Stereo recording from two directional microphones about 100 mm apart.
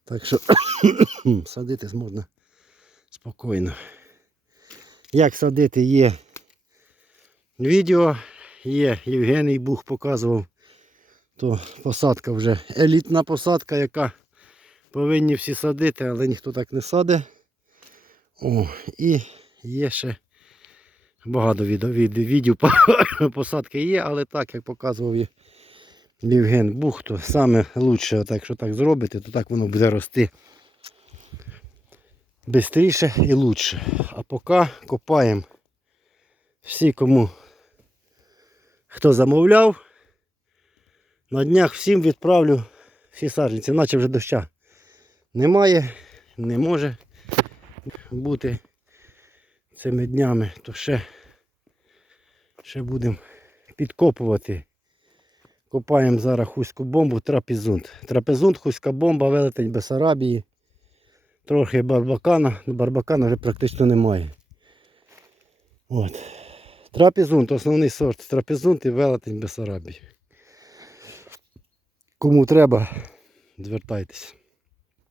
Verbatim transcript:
Так що садити можна спокійно. Як садити, є відео, є Євгеній Бух показував. То посадка вже елітна посадка, яка повинні всі садити, але ніхто так не садить. О, і є ще багато відео, відео посадки є, але так, як показував Євген Бух, то саме краще, якщо так зробити, то так воно буде рости швидше і краще. А поки копаємо всі, кому хто замовляв, на днях всім відправлю всі саджанці, наче вже доща немає, не може бути цими днями, то ще, ще будемо підкопувати. Копаємо зараз хуську бомбу трапезунт. Трапезунт, хуська бомба, велетень Бессарабії, трохи барбакана, барбакана вже практично немає. От. Трапезунт, основний сорт, трапезунт і велетень Бессарабії. Кому треба, звертайтесь.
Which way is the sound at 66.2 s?
90° right.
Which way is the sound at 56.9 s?
5° right (ahead or behind).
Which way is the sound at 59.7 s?
40° right (ahead or behind).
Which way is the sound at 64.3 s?
55° right (ahead or behind).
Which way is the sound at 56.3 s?
15° right (ahead or behind).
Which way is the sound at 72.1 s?
35° right (ahead or behind).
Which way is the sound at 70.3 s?
35° right (ahead or behind).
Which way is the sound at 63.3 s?
60° right (ahead or behind).